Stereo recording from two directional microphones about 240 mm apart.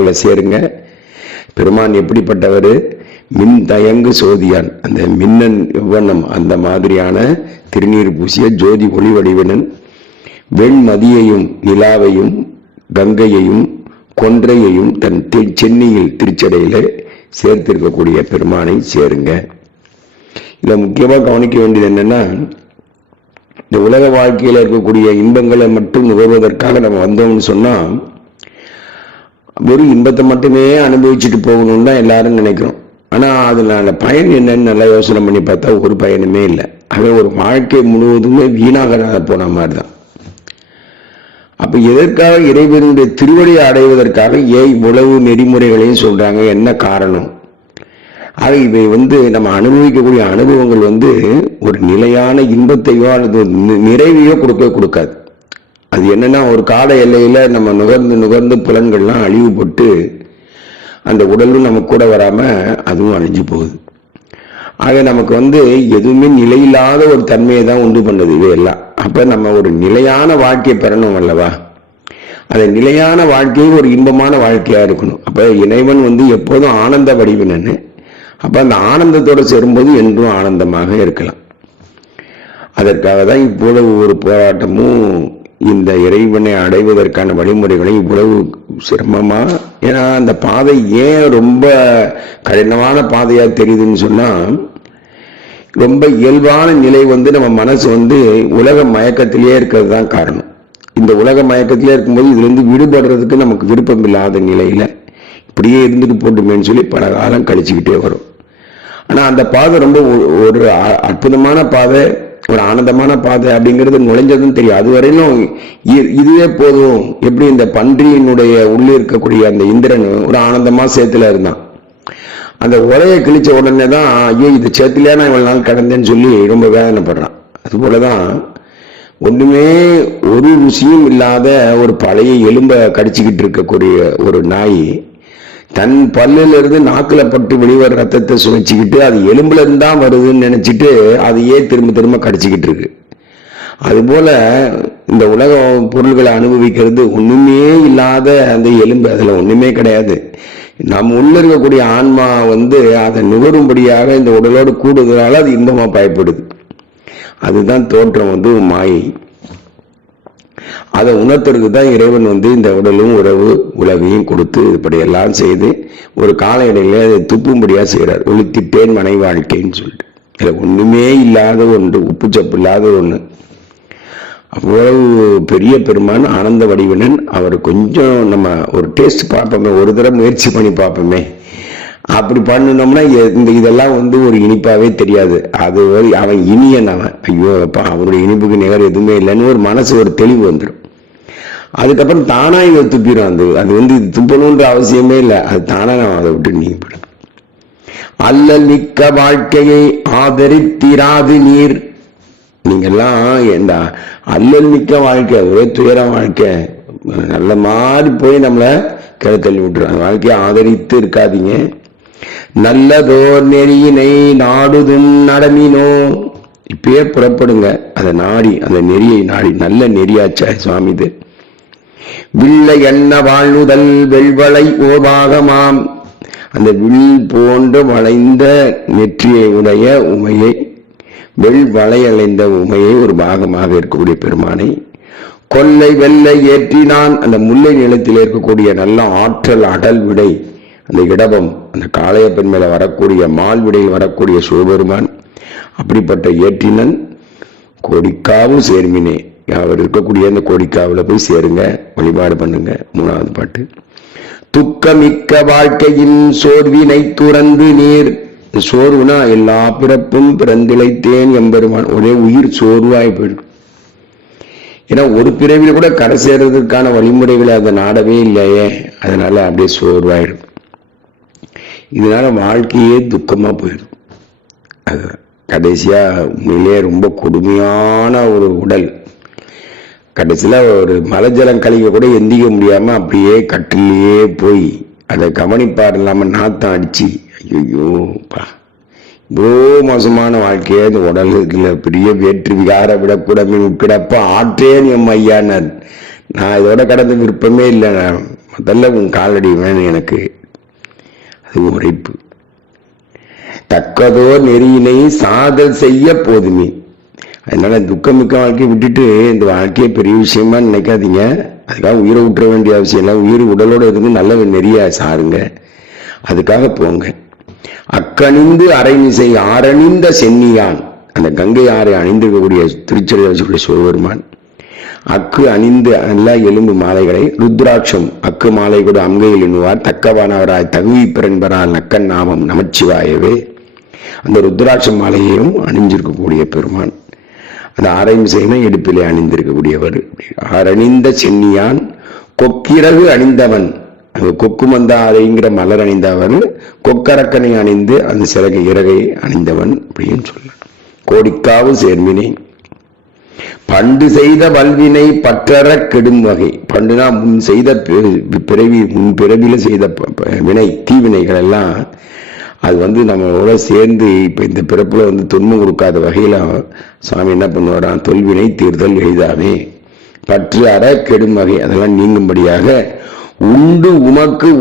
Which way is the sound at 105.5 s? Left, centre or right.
Left.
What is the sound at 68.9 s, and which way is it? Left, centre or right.
A man's voice, left.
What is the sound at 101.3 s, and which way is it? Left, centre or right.
A man's voice, left.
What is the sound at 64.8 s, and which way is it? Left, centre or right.
A man's voice, left.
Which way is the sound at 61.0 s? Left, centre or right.
Left.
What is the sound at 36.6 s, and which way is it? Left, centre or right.
A man's voice, left.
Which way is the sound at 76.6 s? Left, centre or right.
Left.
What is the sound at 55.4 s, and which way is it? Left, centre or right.
A man's voice, left.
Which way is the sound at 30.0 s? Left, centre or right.
Left.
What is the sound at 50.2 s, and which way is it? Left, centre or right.
A man's voice, left.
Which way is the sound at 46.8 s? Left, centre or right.
Left.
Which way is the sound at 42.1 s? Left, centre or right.
Left.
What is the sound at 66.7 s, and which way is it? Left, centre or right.
A man's voice, left.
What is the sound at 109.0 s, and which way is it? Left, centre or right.
A man's voice, left.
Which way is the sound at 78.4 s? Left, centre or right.
Left.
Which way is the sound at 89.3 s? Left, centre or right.
Left.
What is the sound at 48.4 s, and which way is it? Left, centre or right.
A man's voice, left.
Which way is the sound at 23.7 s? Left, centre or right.
Left.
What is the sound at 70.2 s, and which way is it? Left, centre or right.
A man's voice, left.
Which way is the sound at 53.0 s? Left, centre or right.
Left.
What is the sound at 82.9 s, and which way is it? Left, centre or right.
A man's voice, left.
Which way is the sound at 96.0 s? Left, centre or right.
Left.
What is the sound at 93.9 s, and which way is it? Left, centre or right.
A man's voice, left.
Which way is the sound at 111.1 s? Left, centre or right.
Left.